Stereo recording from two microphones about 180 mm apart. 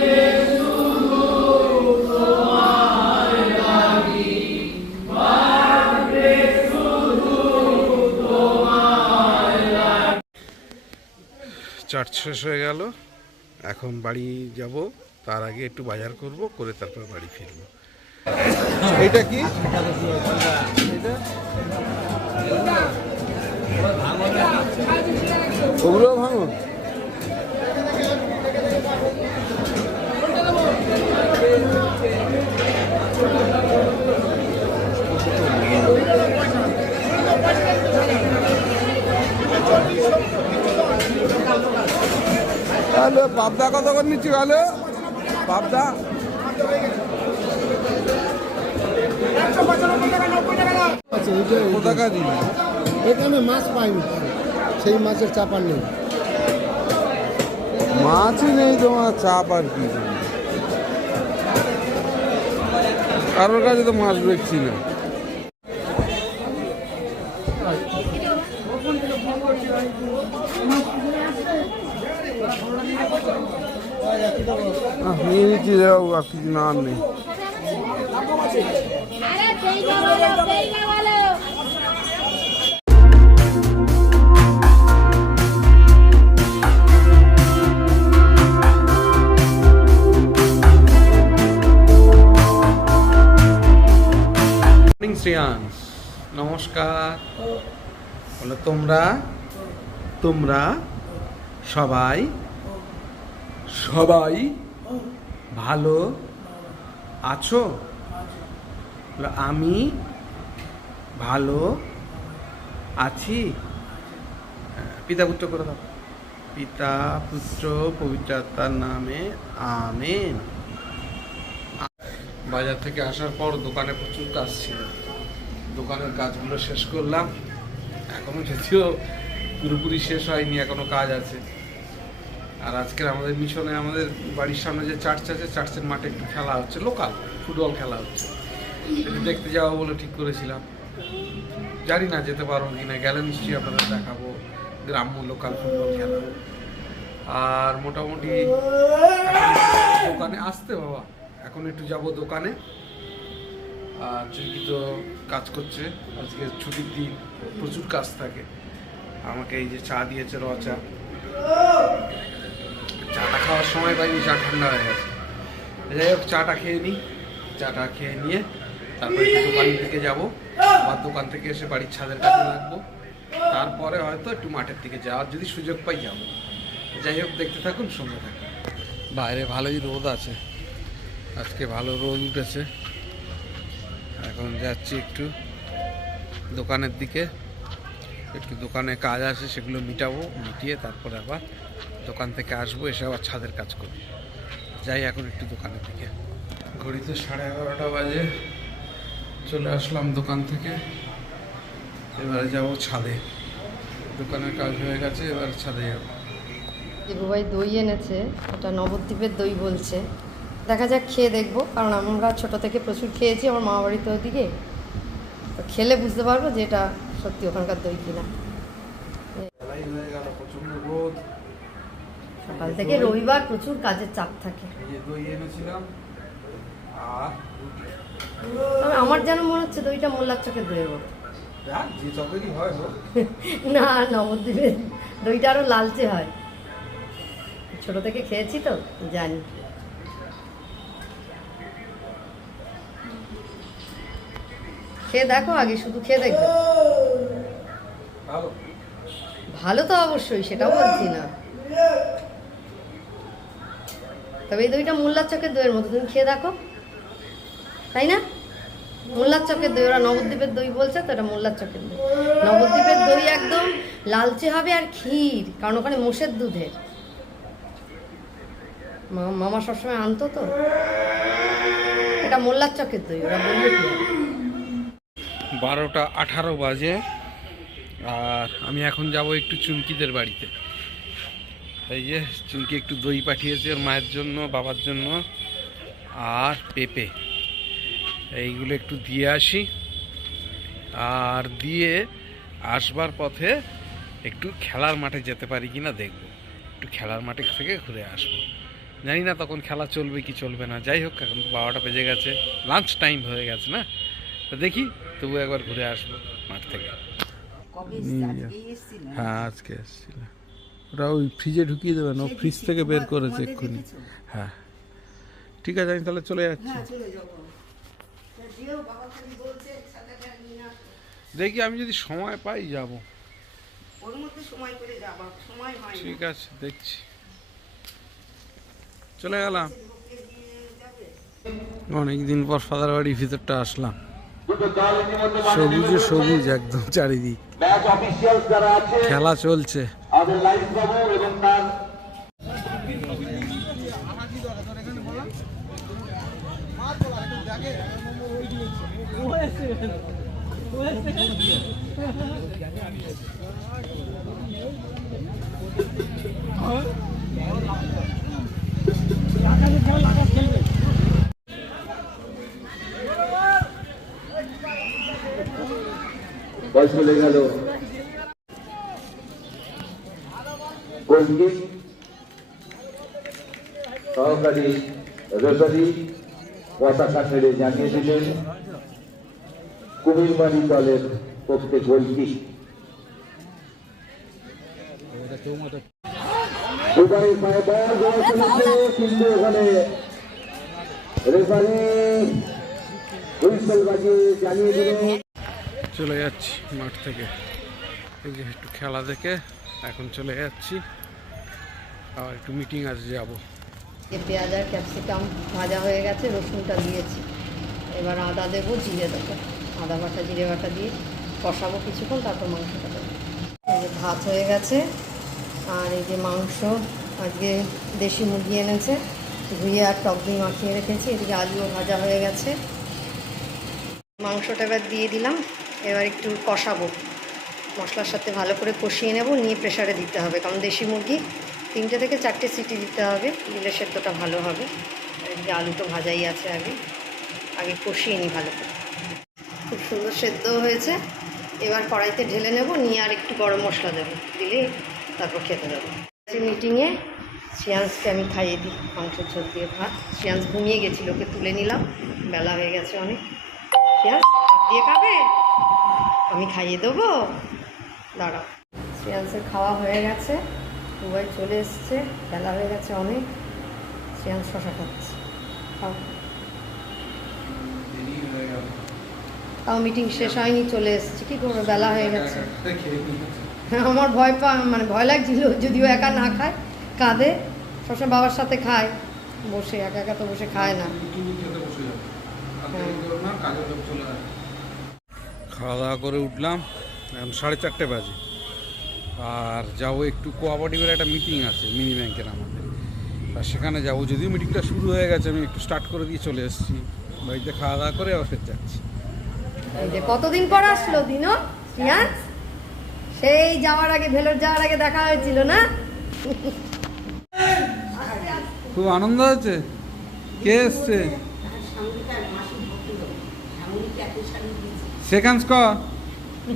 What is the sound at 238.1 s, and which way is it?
A woman's voice, 10° left (ahead or behind).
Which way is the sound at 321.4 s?
Centre (ahead or behind).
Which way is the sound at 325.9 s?
Centre (ahead or behind).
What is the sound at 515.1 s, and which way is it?
Speech, 5° left (ahead or behind).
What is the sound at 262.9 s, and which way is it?
A man's voice, 5° left (ahead or behind).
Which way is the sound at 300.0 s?
5° right (ahead or behind).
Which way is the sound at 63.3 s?
5° left (ahead or behind).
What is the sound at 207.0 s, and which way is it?
A man's voice, 5° right (ahead or behind).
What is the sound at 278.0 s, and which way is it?
Speech, 10° right (ahead or behind).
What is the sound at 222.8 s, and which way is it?
A woman's voice, 10° left (ahead or behind).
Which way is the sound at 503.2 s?
15° left (ahead or behind).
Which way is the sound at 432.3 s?
Centre (ahead or behind).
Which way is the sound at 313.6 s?
20° left (ahead or behind).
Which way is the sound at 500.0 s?
5° left (ahead or behind).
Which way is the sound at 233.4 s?
10° left (ahead or behind).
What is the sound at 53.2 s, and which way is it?
Speech, 30° right (ahead or behind).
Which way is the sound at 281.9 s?
10° left (ahead or behind).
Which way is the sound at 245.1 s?
5° left (ahead or behind).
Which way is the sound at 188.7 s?
5° left (ahead or behind).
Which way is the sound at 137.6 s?
Centre (ahead or behind).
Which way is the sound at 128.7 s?
Centre (ahead or behind).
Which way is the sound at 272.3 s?
5° left (ahead or behind).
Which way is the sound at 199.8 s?
Centre (ahead or behind).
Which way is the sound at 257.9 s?
Centre (ahead or behind).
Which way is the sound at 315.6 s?
Centre (ahead or behind).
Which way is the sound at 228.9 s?
10° left (ahead or behind).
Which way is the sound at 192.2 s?
5° left (ahead or behind).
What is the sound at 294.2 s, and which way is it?
A man's voice, 5° left (ahead or behind).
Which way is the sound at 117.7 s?
10° left (ahead or behind).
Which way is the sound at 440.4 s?
15° left (ahead or behind).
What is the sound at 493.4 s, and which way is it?
Speech, centre (ahead or behind).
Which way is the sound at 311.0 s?
20° left (ahead or behind).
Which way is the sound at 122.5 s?
Centre (ahead or behind).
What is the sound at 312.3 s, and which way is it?
A man's voice, 35° left (ahead or behind).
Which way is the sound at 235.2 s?
10° left (ahead or behind).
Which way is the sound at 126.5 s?
5° left (ahead or behind).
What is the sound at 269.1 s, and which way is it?
A man's voice, centre (ahead or behind).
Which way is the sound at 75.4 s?
25° left (ahead or behind).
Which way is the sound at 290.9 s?
5° left (ahead or behind).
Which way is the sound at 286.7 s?
10° left (ahead or behind).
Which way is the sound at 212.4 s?
Centre (ahead or behind).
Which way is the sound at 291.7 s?
10° left (ahead or behind).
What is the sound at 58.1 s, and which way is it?
Speech, 20° left (ahead or behind).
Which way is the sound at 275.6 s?
10° right (ahead or behind).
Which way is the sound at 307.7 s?
10° left (ahead or behind).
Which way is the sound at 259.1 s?
Centre (ahead or behind).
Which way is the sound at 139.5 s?
5° left (ahead or behind).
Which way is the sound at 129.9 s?
5° left (ahead or behind).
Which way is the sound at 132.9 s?
5° left (ahead or behind).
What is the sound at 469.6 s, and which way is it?
A man's voice, centre (ahead or behind).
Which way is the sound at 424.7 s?
Centre (ahead or behind).